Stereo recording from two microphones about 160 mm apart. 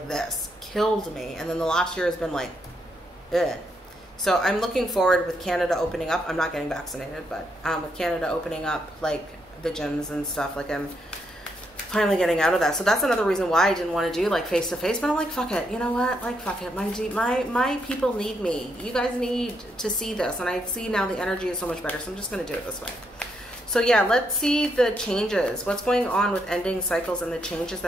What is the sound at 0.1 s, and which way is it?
A man's voice, 5° left (ahead or behind).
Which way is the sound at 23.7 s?
5° left (ahead or behind).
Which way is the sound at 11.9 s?
5° left (ahead or behind).